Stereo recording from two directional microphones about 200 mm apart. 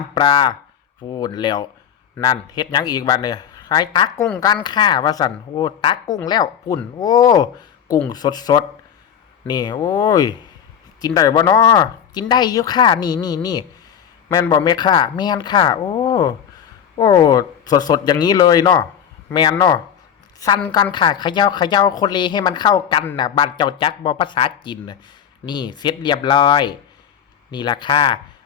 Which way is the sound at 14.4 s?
10° left (ahead or behind).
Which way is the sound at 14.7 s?
20° left (ahead or behind).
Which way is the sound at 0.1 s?
25° left (ahead or behind).